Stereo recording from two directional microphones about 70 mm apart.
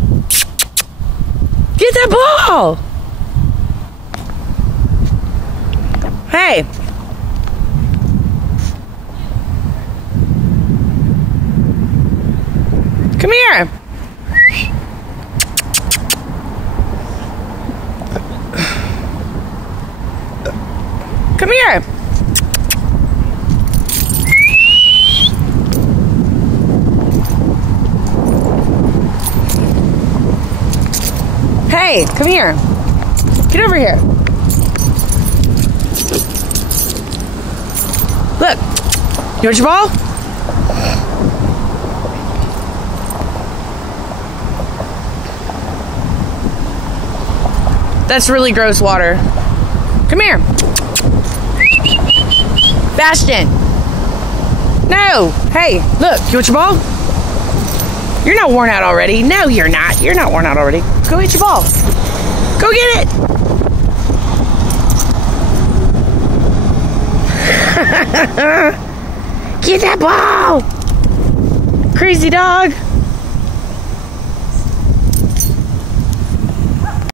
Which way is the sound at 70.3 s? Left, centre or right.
Right.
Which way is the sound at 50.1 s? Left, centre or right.
Centre.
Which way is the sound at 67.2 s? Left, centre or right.
Right.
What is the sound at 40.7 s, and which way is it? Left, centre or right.
Boat, centre.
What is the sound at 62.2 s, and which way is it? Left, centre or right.
Vehicle, centre.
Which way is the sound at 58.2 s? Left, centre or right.
Centre.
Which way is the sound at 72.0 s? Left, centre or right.
Centre.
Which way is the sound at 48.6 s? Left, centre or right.
Centre.